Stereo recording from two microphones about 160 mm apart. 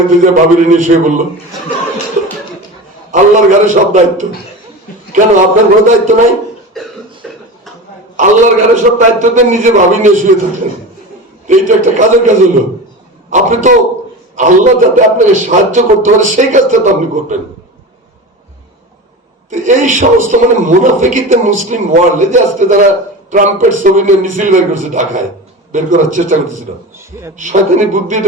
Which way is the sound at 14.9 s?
50° right (ahead or behind).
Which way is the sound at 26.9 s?
15° right (ahead or behind).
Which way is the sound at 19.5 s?
50° right (ahead or behind).